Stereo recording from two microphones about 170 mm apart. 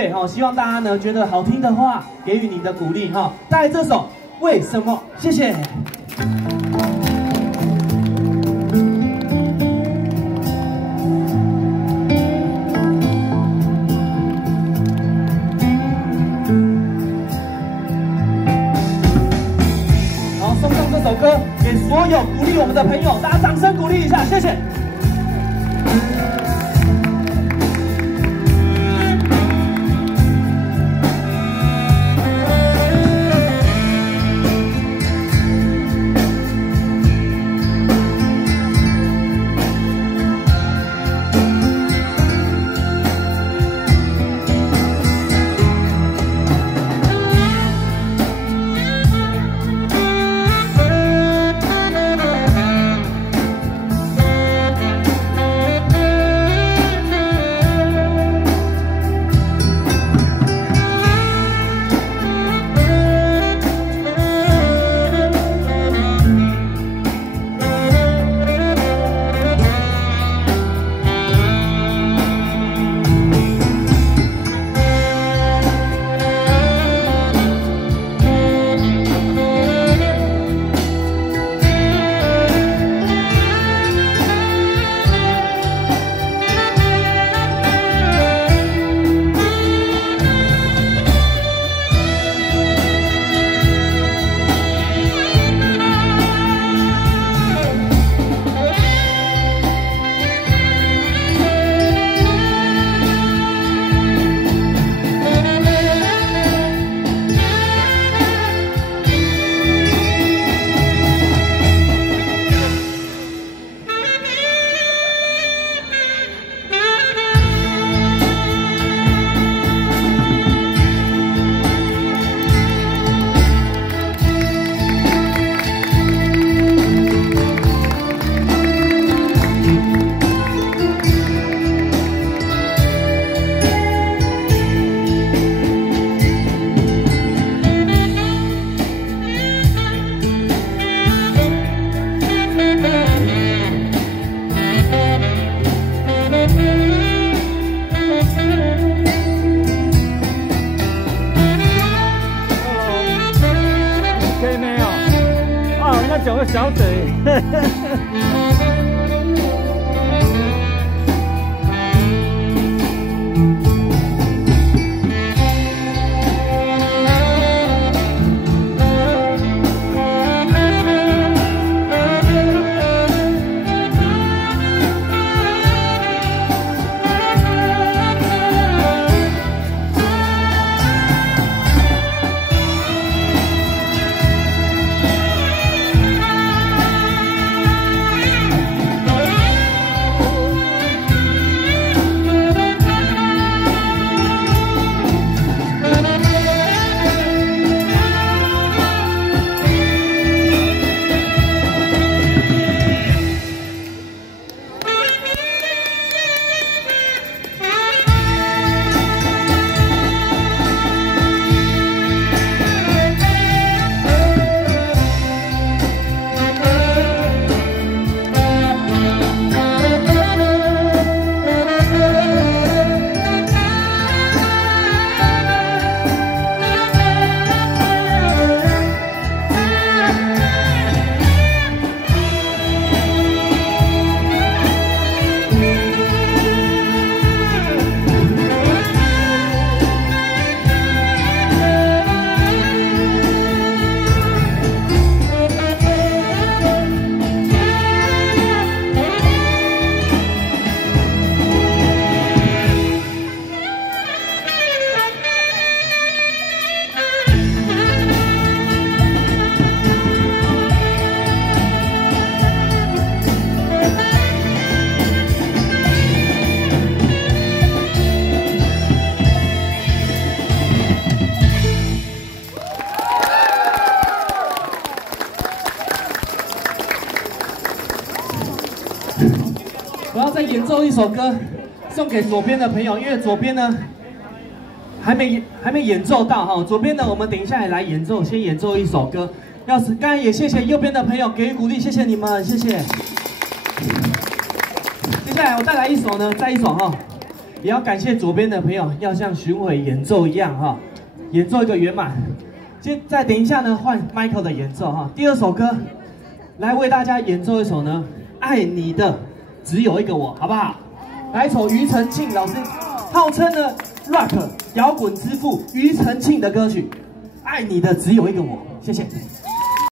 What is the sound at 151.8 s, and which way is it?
Music, 20° right (ahead or behind).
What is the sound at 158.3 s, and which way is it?
Music, 30° right (ahead or behind).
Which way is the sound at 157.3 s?
20° left (ahead or behind).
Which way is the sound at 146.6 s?
35° right (ahead or behind).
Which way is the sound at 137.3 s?
35° right (ahead or behind).